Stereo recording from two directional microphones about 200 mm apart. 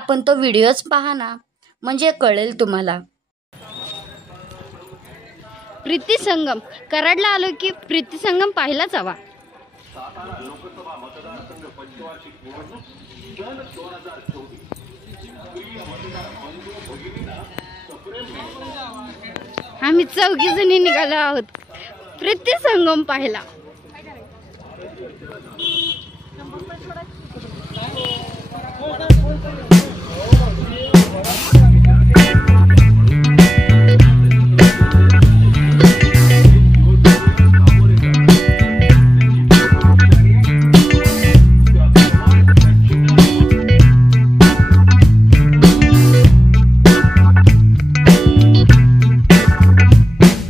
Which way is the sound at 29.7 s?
Centre (ahead or behind).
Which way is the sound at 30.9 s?
Centre (ahead or behind).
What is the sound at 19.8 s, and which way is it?
A woman's voice, centre (ahead or behind).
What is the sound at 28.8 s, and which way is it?
Basketball bounce, 30° left (ahead or behind).